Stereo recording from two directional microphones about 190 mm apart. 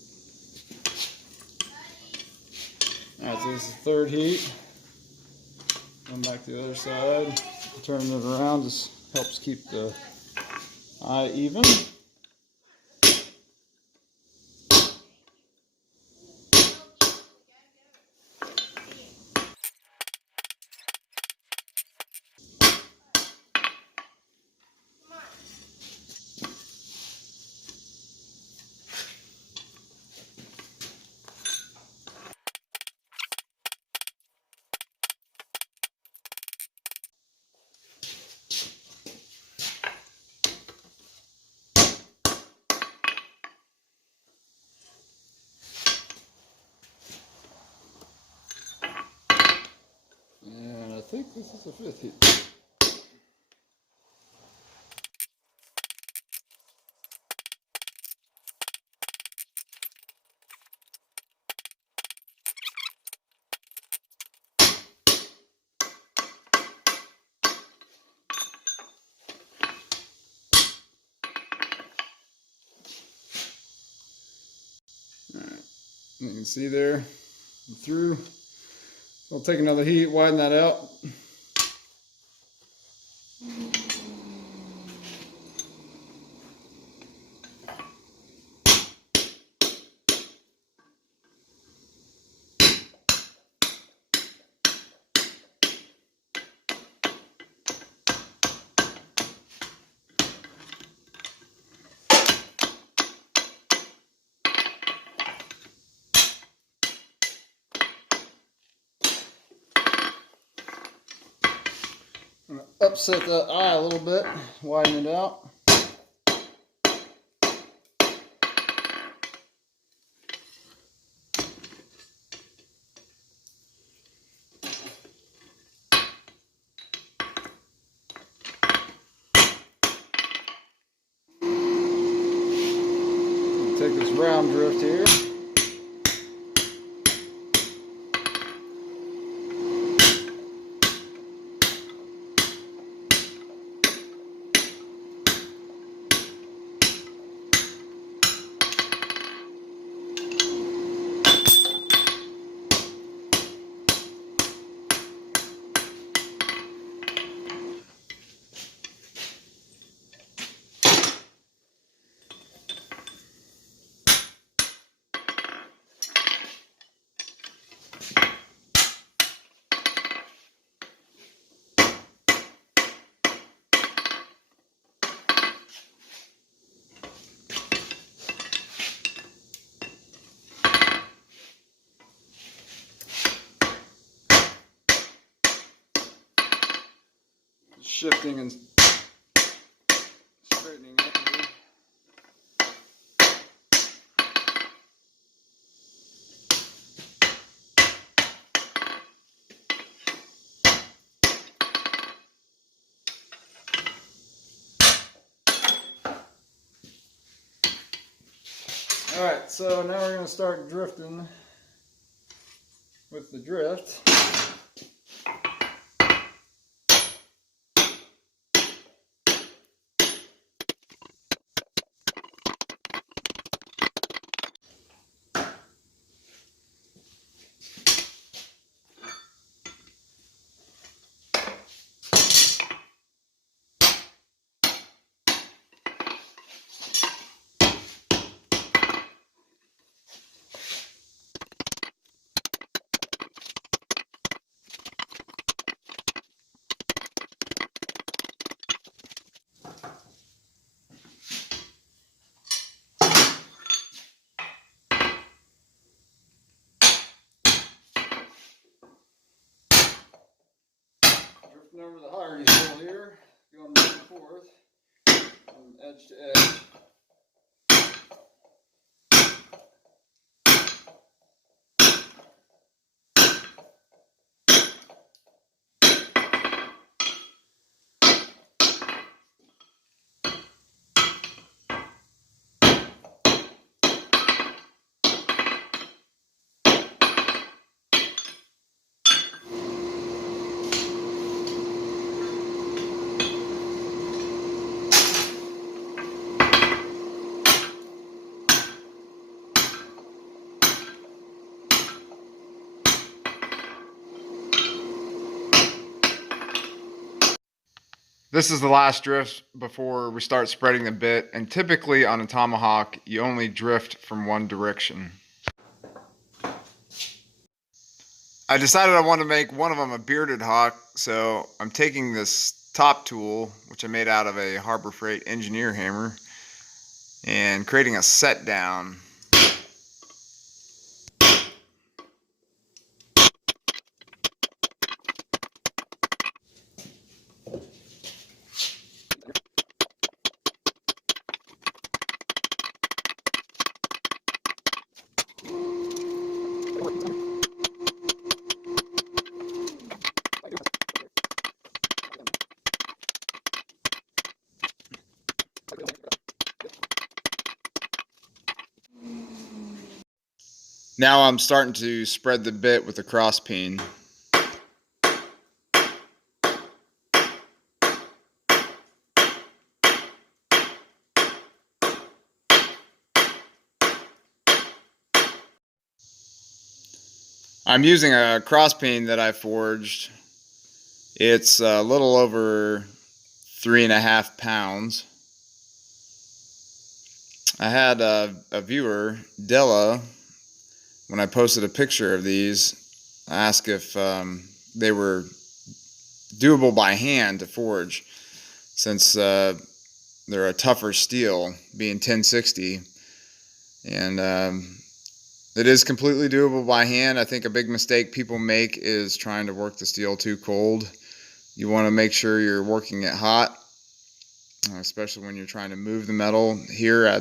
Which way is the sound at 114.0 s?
20° left (ahead or behind).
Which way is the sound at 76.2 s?
50° left (ahead or behind).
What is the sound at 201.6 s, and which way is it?
Hammer, 20° left (ahead or behind).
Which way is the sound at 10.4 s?
5° left (ahead or behind).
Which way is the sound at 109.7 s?
10° left (ahead or behind).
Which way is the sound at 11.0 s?
35° left (ahead or behind).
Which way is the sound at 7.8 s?
25° left (ahead or behind).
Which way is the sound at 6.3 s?
40° left (ahead or behind).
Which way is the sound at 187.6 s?
10° left (ahead or behind).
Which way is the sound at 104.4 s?
20° left (ahead or behind).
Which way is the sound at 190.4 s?
5° left (ahead or behind).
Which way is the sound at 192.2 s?
5° left (ahead or behind).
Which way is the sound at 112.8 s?
25° left (ahead or behind).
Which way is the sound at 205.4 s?
5° right (ahead or behind).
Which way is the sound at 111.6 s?
5° left (ahead or behind).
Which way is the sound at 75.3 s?
45° left (ahead or behind).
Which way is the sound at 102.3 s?
5° left (ahead or behind).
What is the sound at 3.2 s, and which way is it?
A child's voice, 40° left (ahead or behind).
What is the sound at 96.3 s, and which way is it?
Hammer, centre (ahead or behind).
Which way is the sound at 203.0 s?
5° left (ahead or behind).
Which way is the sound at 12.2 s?
10° left (ahead or behind).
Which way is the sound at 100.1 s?
Centre (ahead or behind).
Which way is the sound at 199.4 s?
Centre (ahead or behind).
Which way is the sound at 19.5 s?
Centre (ahead or behind).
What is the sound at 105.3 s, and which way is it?
Mechanisms, 5° left (ahead or behind).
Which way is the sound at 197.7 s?
5° left (ahead or behind).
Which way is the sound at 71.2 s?
10° left (ahead or behind).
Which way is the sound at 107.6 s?
5° left (ahead or behind).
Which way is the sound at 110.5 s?
5° left (ahead or behind).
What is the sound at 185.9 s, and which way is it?
Hammer, 20° left (ahead or behind).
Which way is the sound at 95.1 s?
5° left (ahead or behind).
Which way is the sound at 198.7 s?
20° left (ahead or behind).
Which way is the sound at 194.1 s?
20° left (ahead or behind).